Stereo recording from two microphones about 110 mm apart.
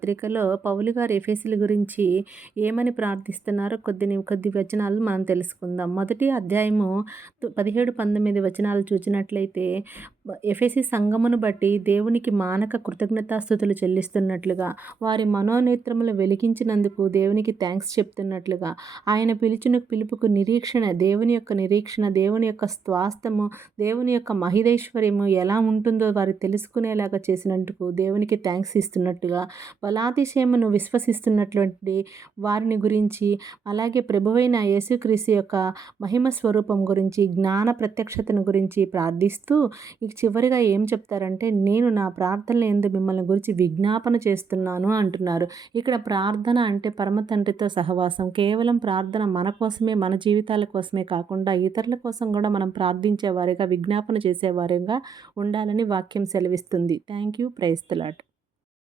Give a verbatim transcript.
పత్రికలో పౌలు గారు ఎఫెసీయుల గురించి ఏమని ప్రార్థిస్తున్నారో కొద్ది కొద్ది వచనాలు మనం తెలుసుకుందాం. మొదటి అధ్యాయము పదిహేడు పంతొమ్మిది వచనాలు చూసినట్లయితే, ఎఫెసీ సంఘమును బట్టి దేవునికి మానక కృతజ్ఞతాస్తుతులు చెల్లిస్తున్నట్లుగా, వారి మనోనేత్రములు వెలిగించినందుకు దేవునికి థ్యాంక్స్ చెప్తున్నట్లుగా, ఆయన పిలుచున పిలుపుకు నిరీక్షణ, దేవుని యొక్క నిరీక్షణ, దేవుని యొక్క స్వాస్థము, దేవుని యొక్క మహిదైశ్వర్యము ఎలా ఉంటుందో వారు తెలుసుకునేలాగా చేసినందుకు దేవునికి థ్యాంక్స్ ఇస్తున్నట్టుగా, బలాతిశయమును విశ్వసిస్తున్నటువంటి వారిని గురించి, అలాగే ప్రభువైన యేసుక్రీస్తు యొక్క మహిమ స్వరూపం గురించి, జ్ఞాన ప్రత్యక్షతను గురించి ప్రార్థిస్తూ ఇక చివరిగా ఏం చెప్తారంటే, నేను నా ప్రార్థనల యందు మిమ్మల్ని గురించి విజ్ఞాపన చేస్తున్నాను అంటున్నారు. ఇక్కడ ప్రార్థన అంటే పరమ తండ్రితో సహవాసం. కేవలం ప్రార్థన మన కోసమే, మన జీవితాల కోసమే కాకుండా ఇతరుల కోసం కూడా మనం ప్రార్థించేవారిగా, విజ్ఞాపన చేసేవారిగా ఉండాలని వాక్యం సెలవిస్తుంది. Thank you. Praise the lord.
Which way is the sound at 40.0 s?
25° right (ahead or behind).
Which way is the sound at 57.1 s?
50° right (ahead or behind).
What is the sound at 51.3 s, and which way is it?
Speech, 40° right (ahead or behind).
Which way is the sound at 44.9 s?
35° right (ahead or behind).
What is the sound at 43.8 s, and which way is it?
Speech, 45° right (ahead or behind).